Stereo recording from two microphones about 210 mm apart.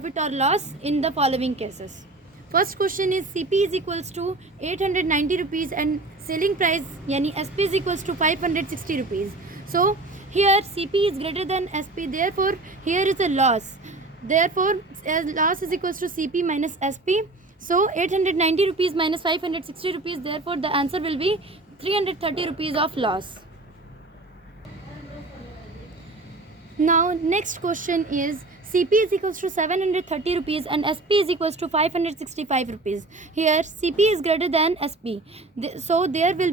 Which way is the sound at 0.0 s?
35° right (ahead or behind).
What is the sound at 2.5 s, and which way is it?
Speech, 45° right (ahead or behind).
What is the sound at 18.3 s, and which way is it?
A woman's voice, 30° right (ahead or behind).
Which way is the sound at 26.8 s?
35° right (ahead or behind).